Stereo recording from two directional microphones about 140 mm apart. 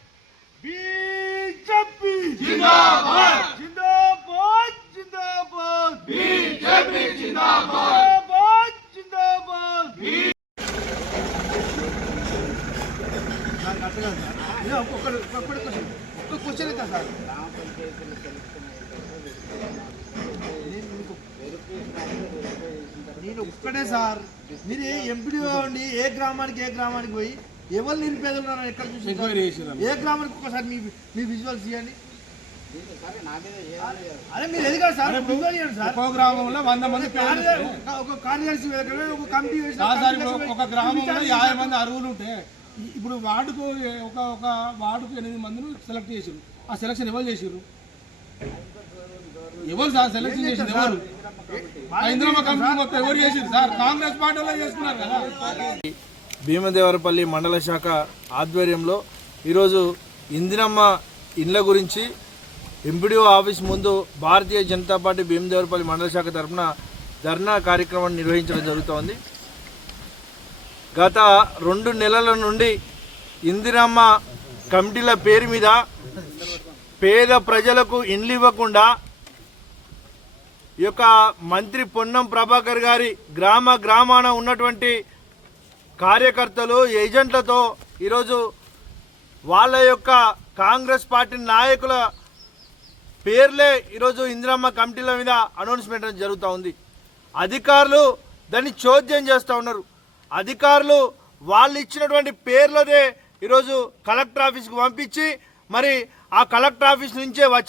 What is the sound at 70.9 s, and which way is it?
Speech, 5° left (ahead or behind).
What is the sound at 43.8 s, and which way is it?
A man's voice, 40° left (ahead or behind).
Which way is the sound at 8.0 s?
15° left (ahead or behind).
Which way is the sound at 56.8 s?
15° left (ahead or behind).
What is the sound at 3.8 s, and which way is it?
Female singing, 15° left (ahead or behind).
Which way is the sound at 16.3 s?
40° left (ahead or behind).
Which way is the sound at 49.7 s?
40° left (ahead or behind).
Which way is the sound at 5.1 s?
15° left (ahead or behind).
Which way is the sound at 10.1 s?
25° left (ahead or behind).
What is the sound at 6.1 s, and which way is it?
Battle cry, 30° left (ahead or behind).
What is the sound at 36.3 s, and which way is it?
A man's voice, 40° left (ahead or behind).